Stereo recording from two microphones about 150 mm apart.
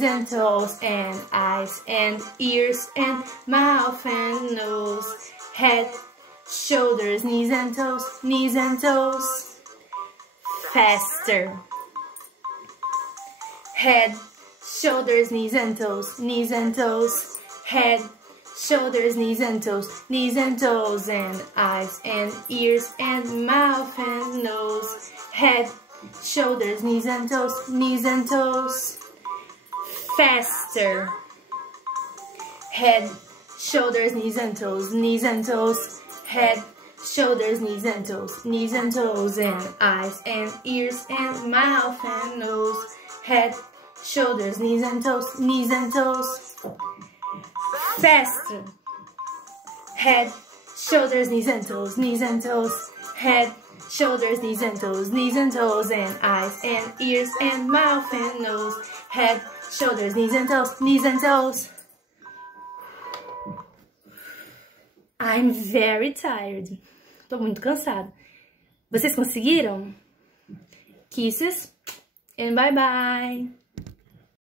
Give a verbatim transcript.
and toes and eyes and ears and mouth and nose, head, shoulders, knees and toes, knees and toes. Faster. Head, shoulders, knees and toes, knees and toes. Head, shoulders, knees and toes, knees and toes, and eyes and ears and mouth and nose, head, shoulders, knees and toes, knees and toes. Faster. Head, shoulders, knees and toes, knees and toes. Head, shoulders, knees and toes, knees and toes, and eyes and ears and mouth and nose. Head, shoulders, knees and toes, knees and toes. Faster. Head, shoulders, knees and toes, knees and toes. Head, shoulders, knees and toes, knees and toes, and eyes and ears and mouth and nose. Head, shoulders, knees and toes, knees and toes. I'm very tired. Tô muito cansada. Vocês conseguiram? Kisses and bye bye.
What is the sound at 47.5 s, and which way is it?
Music, 25° right (ahead or behind).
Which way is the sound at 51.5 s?
20° right (ahead or behind).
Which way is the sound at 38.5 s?
20° right (ahead or behind).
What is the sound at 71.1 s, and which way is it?
A woman's voice, 40° left (ahead or behind).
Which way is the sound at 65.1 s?
50° left (ahead or behind).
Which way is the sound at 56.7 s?
20° right (ahead or behind).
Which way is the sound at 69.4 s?
40° left (ahead or behind).